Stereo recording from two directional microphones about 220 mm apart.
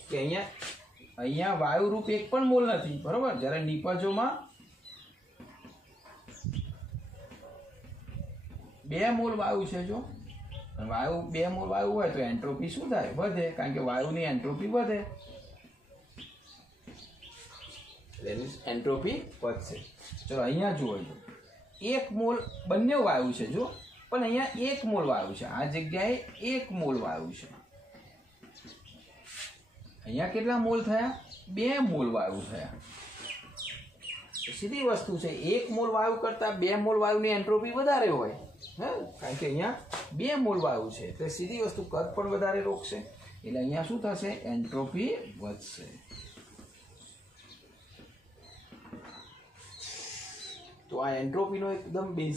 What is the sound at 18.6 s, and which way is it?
Speech, 20° left (ahead or behind).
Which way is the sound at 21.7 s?
5° left (ahead or behind).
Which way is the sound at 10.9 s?
5° left (ahead or behind).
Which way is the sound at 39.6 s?
5° left (ahead or behind).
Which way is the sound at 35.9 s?
15° left (ahead or behind).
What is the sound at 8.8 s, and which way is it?
A man's voice, centre (ahead or behind).